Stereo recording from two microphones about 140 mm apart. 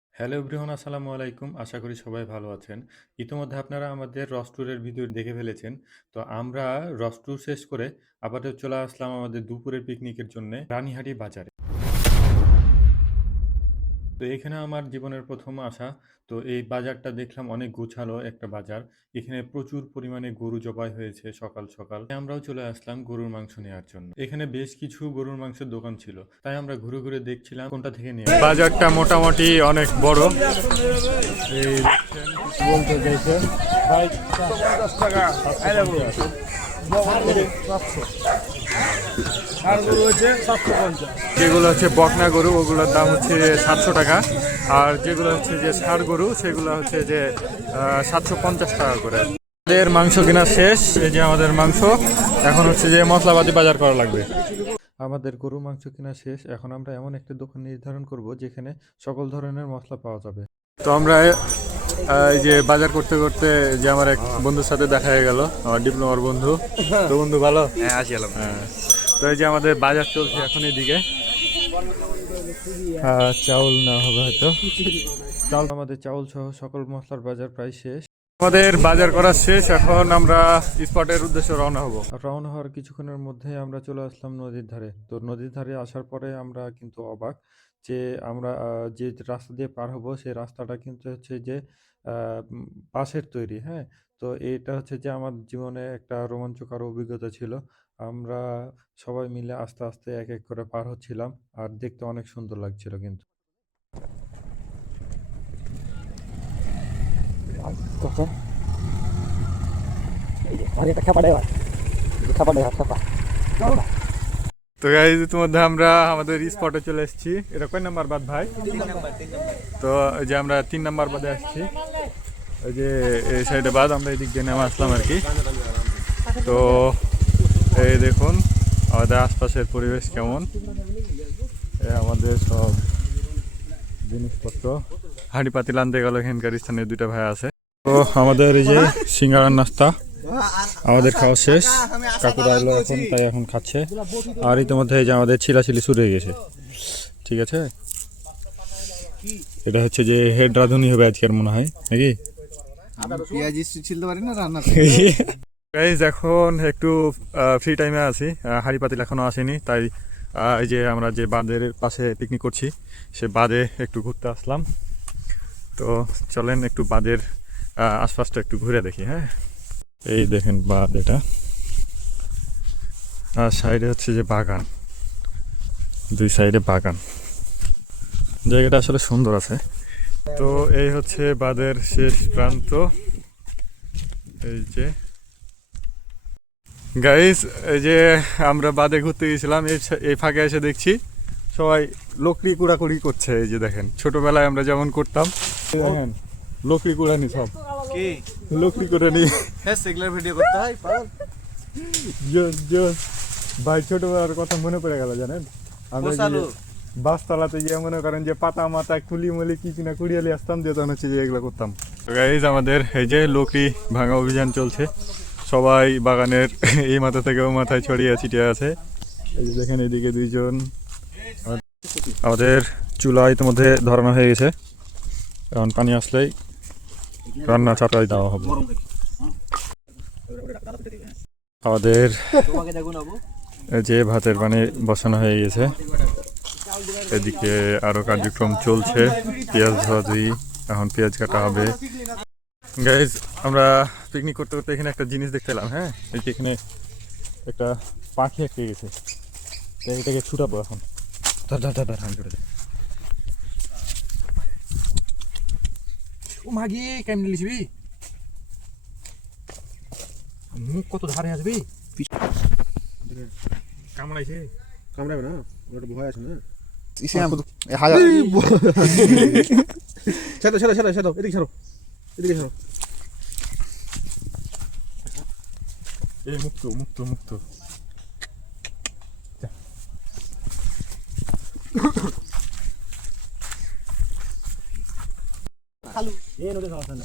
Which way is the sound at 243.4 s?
15° right (ahead or behind).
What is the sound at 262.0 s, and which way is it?
Speech, 10° left (ahead or behind).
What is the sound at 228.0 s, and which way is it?
Speech, 40° right (ahead or behind).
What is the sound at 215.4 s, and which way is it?
Speech, centre (ahead or behind).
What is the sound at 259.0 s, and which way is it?
Walk, 90° left.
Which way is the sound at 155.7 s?
15° right (ahead or behind).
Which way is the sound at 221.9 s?
5° right (ahead or behind).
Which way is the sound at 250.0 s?
40° left (ahead or behind).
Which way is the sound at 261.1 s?
10° right (ahead or behind).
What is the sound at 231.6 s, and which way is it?
Speech, 35° right (ahead or behind).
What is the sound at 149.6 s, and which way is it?
Speech, 60° right (ahead or behind).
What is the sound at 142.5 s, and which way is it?
Speech, 65° right (ahead or behind).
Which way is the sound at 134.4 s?
30° left (ahead or behind).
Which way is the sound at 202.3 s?
35° left (ahead or behind).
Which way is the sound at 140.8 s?
90° right.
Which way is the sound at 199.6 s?
30° right (ahead or behind).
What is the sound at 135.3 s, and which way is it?
Speech, centre (ahead or behind).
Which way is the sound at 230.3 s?
45° right (ahead or behind).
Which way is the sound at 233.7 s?
25° right (ahead or behind).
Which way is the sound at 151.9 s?
75° right (ahead or behind).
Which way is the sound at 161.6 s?
30° left (ahead or behind).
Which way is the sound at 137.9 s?
30° right (ahead or behind).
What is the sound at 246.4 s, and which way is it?
Speech, 30° left (ahead or behind).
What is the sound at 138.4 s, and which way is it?
Speech, 65° right (ahead or behind).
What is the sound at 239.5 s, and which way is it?
Speech, 25° right (ahead or behind).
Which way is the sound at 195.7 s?
45° left (ahead or behind).